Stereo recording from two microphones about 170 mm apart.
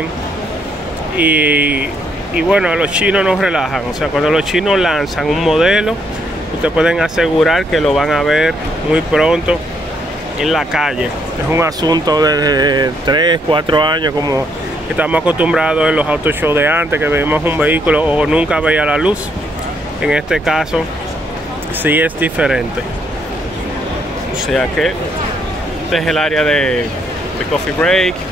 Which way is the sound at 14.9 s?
10° right (ahead or behind).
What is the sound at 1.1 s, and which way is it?
Speech, 10° right (ahead or behind).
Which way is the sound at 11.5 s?
20° right (ahead or behind).